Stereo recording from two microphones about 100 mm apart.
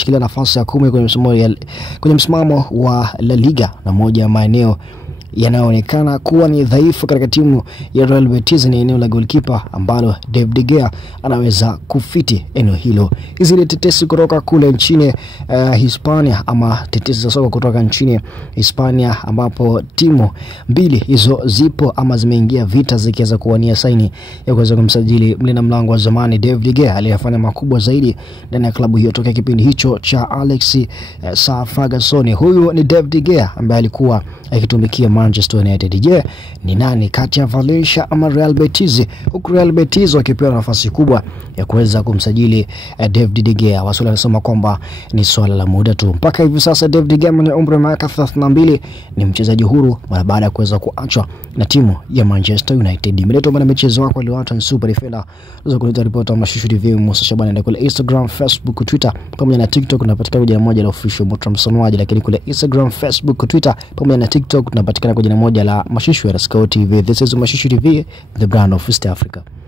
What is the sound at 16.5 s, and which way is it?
Speech, 40° left (ahead or behind).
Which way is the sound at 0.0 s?
50° left (ahead or behind).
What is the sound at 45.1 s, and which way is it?
A man's voice, 40° left (ahead or behind).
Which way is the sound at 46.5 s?
40° left (ahead or behind).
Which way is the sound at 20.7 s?
55° left (ahead or behind).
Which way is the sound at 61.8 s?
50° left (ahead or behind).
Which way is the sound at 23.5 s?
45° left (ahead or behind).